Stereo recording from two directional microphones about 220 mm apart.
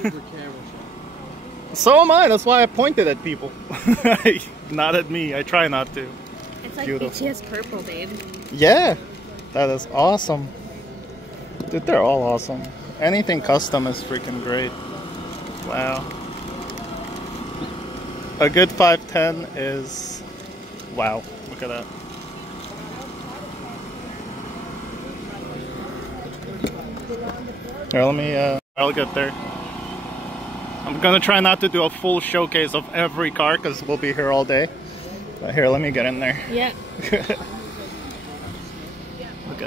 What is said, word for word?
So am I. That's why I pointed at people. Not at me. I try not to. It's like Beautiful. B T S purple, babe. Yeah. That is awesome. Dude, they're all awesome. Anything custom is freaking great. Wow. A good five ten is... Wow. Look at that. Here, let me... Uh, I'll get there. I'm gonna try not to do a full showcase of every car because we'll be here all day. But here, let me get in there. Yeah. Look at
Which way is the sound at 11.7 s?
10° left (ahead or behind).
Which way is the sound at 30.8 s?
5° left (ahead or behind).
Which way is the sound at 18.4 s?
15° left (ahead or behind).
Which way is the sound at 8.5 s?
15° left (ahead or behind).